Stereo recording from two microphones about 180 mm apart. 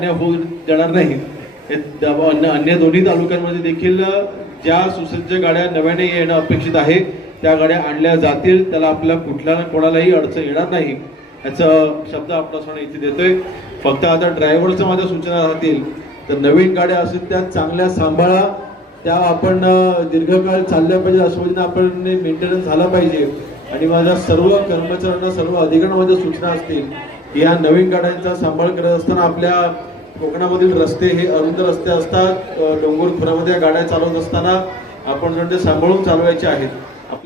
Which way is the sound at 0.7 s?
70° left (ahead or behind).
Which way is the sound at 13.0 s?
80° left.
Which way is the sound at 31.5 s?
50° left (ahead or behind).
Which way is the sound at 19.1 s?
55° left (ahead or behind).